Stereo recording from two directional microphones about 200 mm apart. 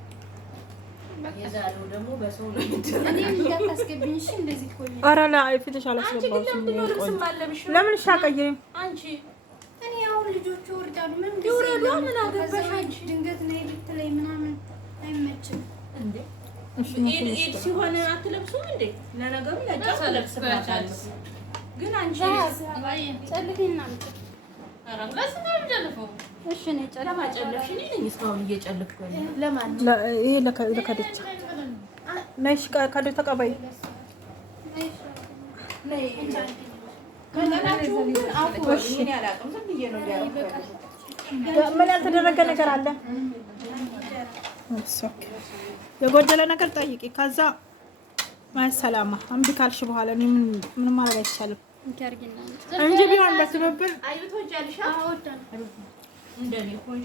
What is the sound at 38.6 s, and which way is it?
Speech, 10° left (ahead or behind).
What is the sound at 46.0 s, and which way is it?
Speech, 35° left (ahead or behind).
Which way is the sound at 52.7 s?
20° left (ahead or behind).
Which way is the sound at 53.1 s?
35° left (ahead or behind).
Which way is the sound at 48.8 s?
30° left (ahead or behind).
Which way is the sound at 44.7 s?
20° left (ahead or behind).